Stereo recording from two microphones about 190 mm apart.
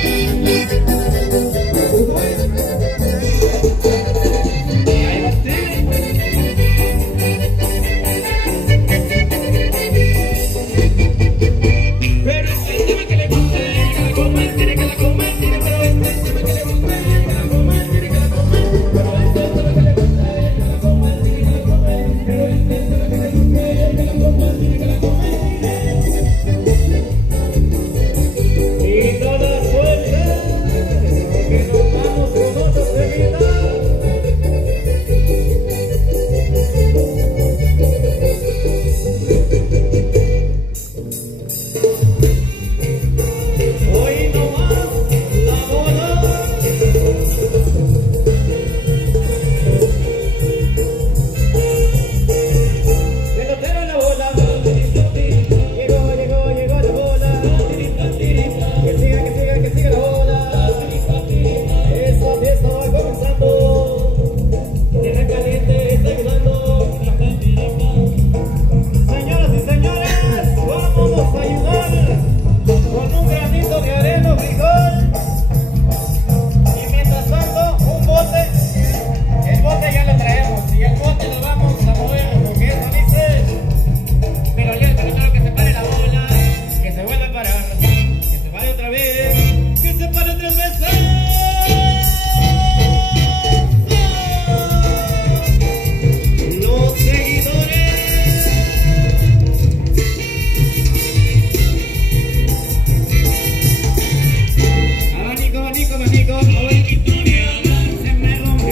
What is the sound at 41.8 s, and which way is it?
Music, 25° right (ahead or behind).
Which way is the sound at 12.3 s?
30° left (ahead or behind).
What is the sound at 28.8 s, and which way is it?
Music, 30° right (ahead or behind).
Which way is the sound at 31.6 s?
55° right (ahead or behind).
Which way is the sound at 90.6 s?
75° left (ahead or behind).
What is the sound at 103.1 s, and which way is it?
Music, 70° left (ahead or behind).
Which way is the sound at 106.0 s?
65° left (ahead or behind).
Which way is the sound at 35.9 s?
50° right (ahead or behind).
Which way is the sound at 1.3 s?
70° left (ahead or behind).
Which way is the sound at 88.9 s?
80° left.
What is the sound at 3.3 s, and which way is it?
Music, 35° left (ahead or behind).